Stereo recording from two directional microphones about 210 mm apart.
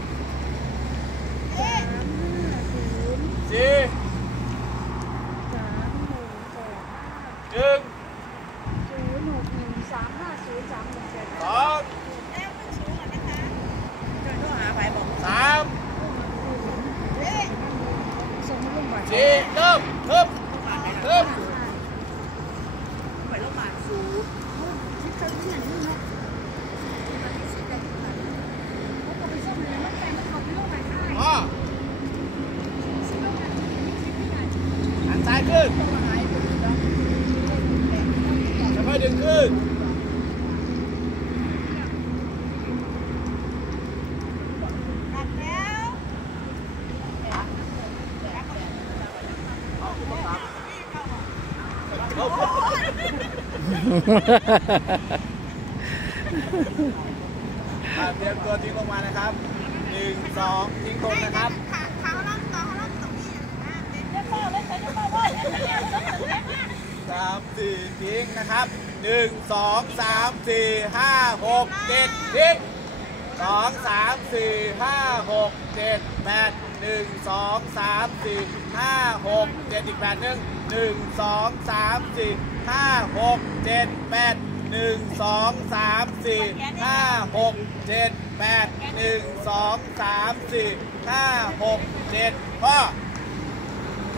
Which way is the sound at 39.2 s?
15° right (ahead or behind).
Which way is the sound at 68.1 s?
15° right (ahead or behind).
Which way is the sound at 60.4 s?
10° right (ahead or behind).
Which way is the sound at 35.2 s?
15° right (ahead or behind).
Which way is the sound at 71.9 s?
15° right (ahead or behind).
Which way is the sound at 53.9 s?
10° right (ahead or behind).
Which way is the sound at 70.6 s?
10° right (ahead or behind).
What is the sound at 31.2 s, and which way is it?
Vehicle, 20° right (ahead or behind).